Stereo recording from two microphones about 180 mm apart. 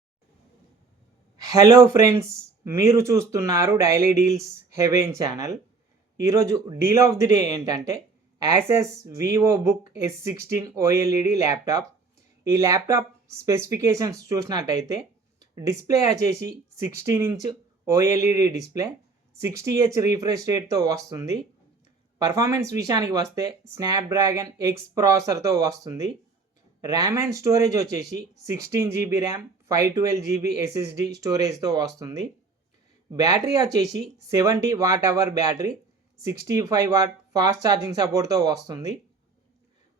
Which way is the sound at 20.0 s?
20° right (ahead or behind).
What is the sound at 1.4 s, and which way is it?
Speech, 20° right (ahead or behind).